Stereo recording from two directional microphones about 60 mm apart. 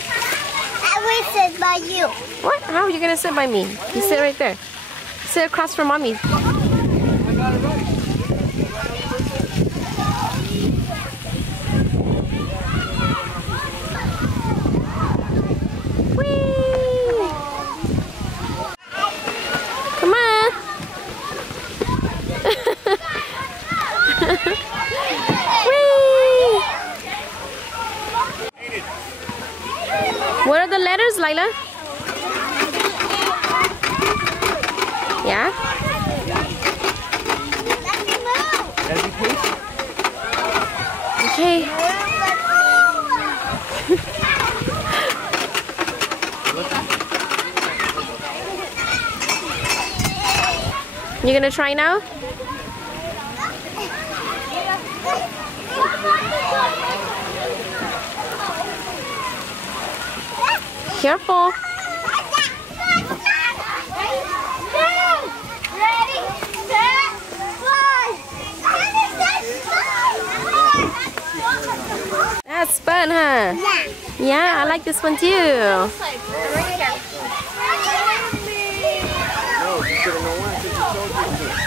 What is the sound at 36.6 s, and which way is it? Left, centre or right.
Children playing, left.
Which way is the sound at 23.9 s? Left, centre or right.
Right.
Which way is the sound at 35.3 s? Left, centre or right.
Centre.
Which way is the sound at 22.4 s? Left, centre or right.
Centre.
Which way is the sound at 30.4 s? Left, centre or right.
Centre.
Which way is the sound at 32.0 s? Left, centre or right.
Left.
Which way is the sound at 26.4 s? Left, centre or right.
Centre.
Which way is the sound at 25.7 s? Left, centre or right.
Centre.